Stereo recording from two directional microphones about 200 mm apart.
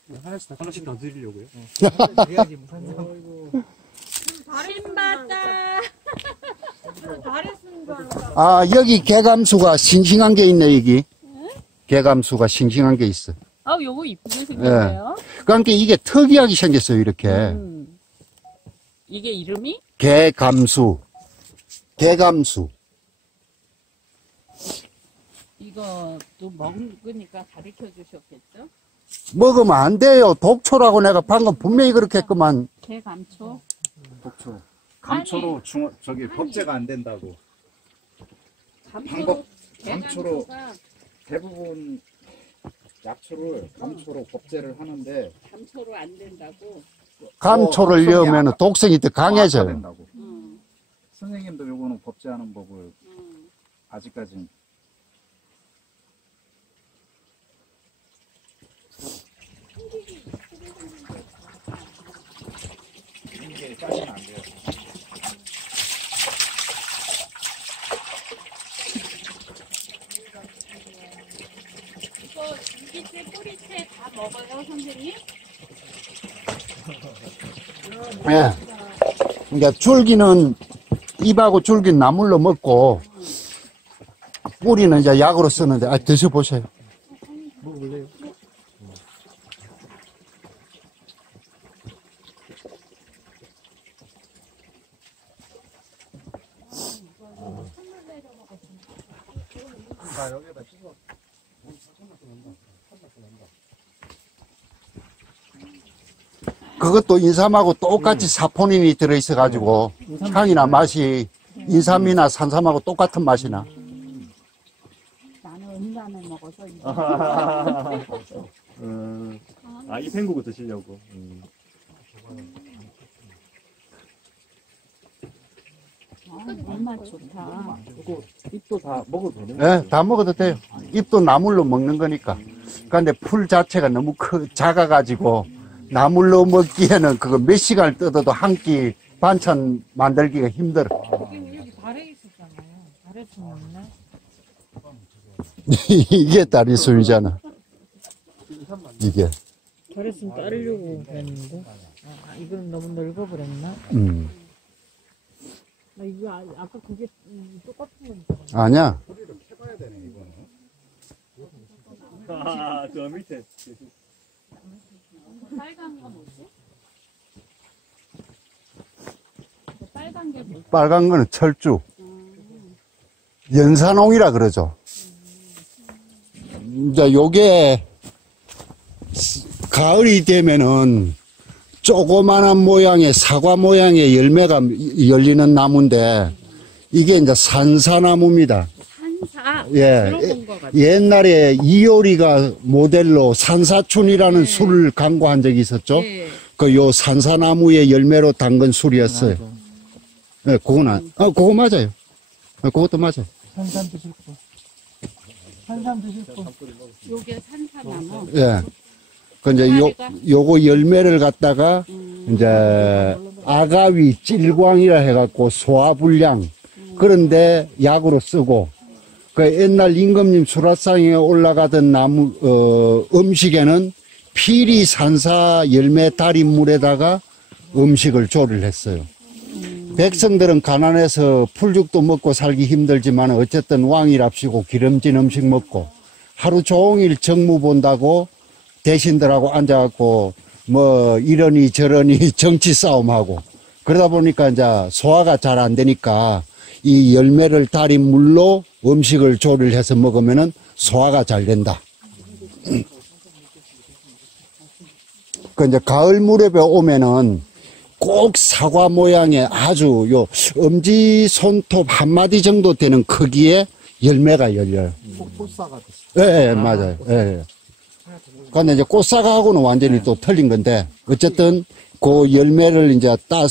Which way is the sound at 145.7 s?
25° right (ahead or behind).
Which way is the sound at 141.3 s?
50° right (ahead or behind).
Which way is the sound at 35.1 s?
30° left (ahead or behind).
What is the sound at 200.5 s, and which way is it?
Speech, 45° right (ahead or behind).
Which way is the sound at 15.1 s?
5° right (ahead or behind).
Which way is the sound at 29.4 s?
15° right (ahead or behind).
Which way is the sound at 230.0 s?
35° right (ahead or behind).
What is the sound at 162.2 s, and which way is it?
A man's voice, 50° right (ahead or behind).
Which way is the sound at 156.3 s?
45° right (ahead or behind).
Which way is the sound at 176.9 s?
25° right (ahead or behind).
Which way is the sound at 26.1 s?
55° right (ahead or behind).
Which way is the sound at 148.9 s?
25° right (ahead or behind).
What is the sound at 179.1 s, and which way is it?
Dog, 30° right (ahead or behind).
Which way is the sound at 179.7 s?
35° right (ahead or behind).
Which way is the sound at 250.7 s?
35° right (ahead or behind).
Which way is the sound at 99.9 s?
35° left (ahead or behind).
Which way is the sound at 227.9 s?
40° right (ahead or behind).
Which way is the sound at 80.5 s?
30° left (ahead or behind).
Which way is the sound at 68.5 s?
45° left (ahead or behind).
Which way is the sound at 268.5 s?
25° right (ahead or behind).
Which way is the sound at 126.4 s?
25° left (ahead or behind).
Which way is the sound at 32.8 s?
30° right (ahead or behind).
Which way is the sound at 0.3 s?
50° right (ahead or behind).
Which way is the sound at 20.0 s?
10° right (ahead or behind).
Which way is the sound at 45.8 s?
50° left (ahead or behind).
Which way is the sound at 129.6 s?
5° right (ahead or behind).